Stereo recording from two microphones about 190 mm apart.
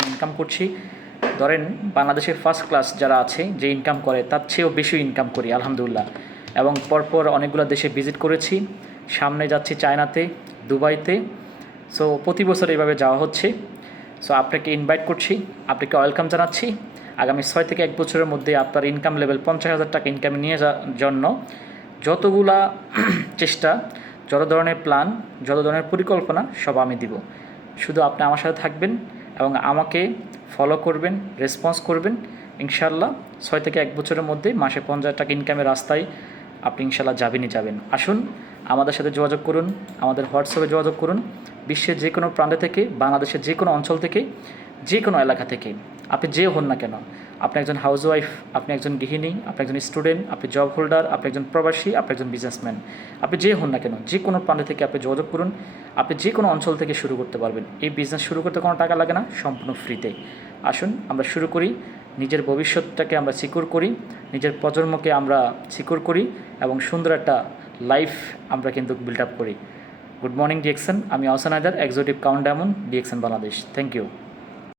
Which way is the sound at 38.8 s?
10° left (ahead or behind).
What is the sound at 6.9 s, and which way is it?
Speech, 10° left (ahead or behind).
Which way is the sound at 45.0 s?
15° left (ahead or behind).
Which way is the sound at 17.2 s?
15° left (ahead or behind).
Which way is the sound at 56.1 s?
15° left (ahead or behind).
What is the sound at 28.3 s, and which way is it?
A man's voice, 10° left (ahead or behind).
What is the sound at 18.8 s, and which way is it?
A man's voice, 15° left (ahead or behind).